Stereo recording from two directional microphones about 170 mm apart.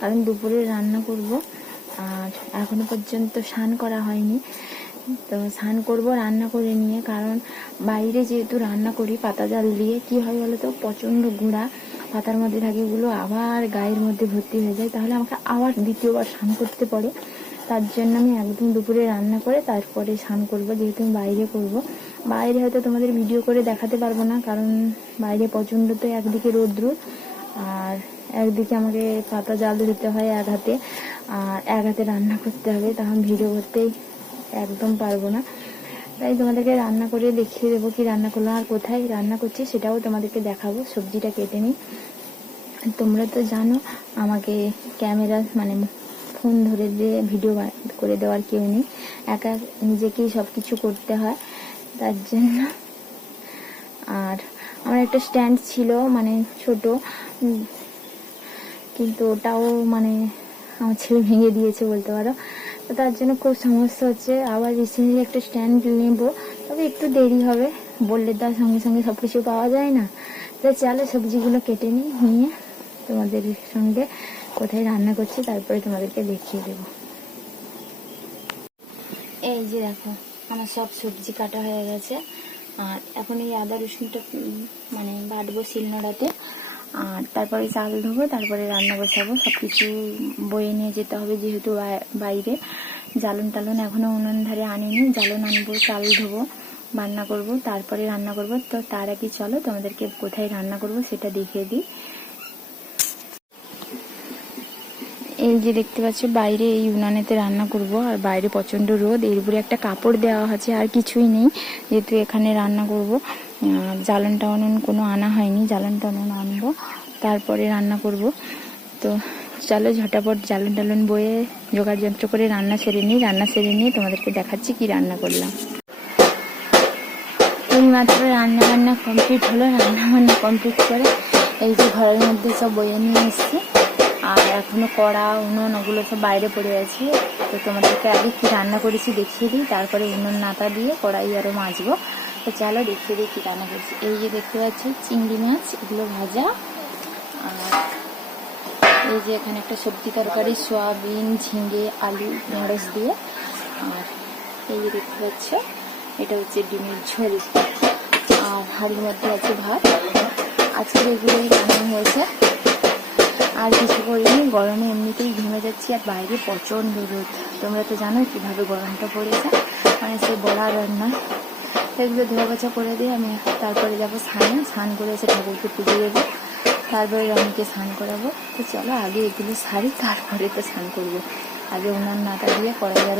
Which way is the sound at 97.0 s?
10° right (ahead or behind).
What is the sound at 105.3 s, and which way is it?
A woman's voice, 5° right (ahead or behind).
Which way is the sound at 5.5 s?
Centre (ahead or behind).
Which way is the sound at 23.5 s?
Centre (ahead or behind).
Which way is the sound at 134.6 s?
10° right (ahead or behind).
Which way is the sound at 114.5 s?
5° right (ahead or behind).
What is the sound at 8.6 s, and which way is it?
Speech, centre (ahead or behind).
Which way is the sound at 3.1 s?
Centre (ahead or behind).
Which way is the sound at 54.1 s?
Centre (ahead or behind).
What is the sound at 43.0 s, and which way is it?
A woman's voice, centre (ahead or behind).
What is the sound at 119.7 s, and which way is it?
Speech, 5° right (ahead or behind).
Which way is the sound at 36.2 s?
Centre (ahead or behind).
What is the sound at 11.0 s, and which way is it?
Speech, 5° left (ahead or behind).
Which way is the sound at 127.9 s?
10° right (ahead or behind).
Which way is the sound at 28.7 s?
Centre (ahead or behind).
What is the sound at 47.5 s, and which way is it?
Speech, 5° left (ahead or behind).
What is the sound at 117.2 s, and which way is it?
Speech, 5° right (ahead or behind).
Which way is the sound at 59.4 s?
Centre (ahead or behind).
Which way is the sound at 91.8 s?
10° right (ahead or behind).